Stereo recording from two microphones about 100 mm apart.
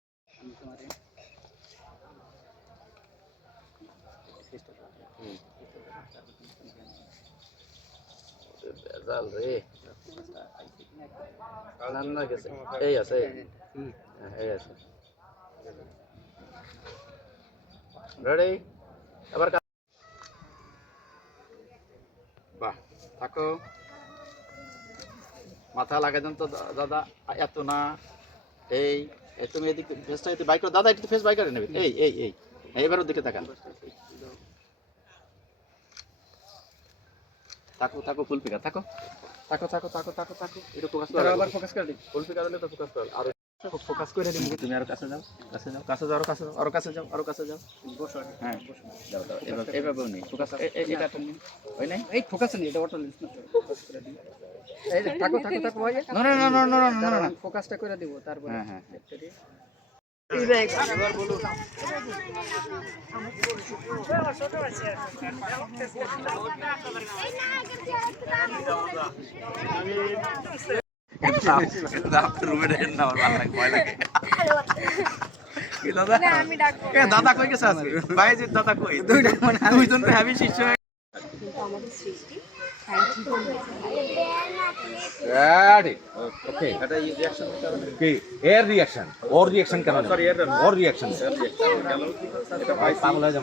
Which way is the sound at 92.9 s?
30° right (ahead or behind).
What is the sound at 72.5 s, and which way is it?
Speech, centre (ahead or behind).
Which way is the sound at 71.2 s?
5° right (ahead or behind).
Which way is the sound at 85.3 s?
5° right (ahead or behind).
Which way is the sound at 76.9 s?
10° right (ahead or behind).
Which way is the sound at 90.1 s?
10° right (ahead or behind).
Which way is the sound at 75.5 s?
5° right (ahead or behind).